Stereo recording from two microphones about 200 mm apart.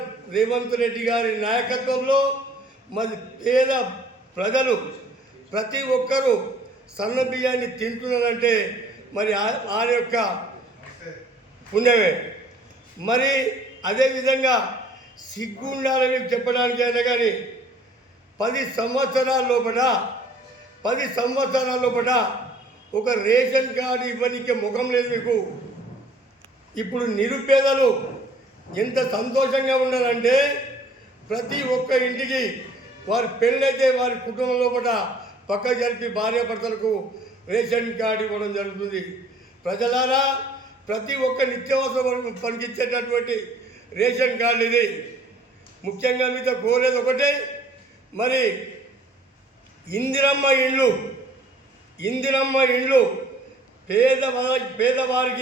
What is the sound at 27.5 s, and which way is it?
A man's voice, 20° right (ahead or behind).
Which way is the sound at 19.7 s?
20° left (ahead or behind).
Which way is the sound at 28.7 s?
Centre (ahead or behind).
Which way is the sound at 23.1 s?
15° left (ahead or behind).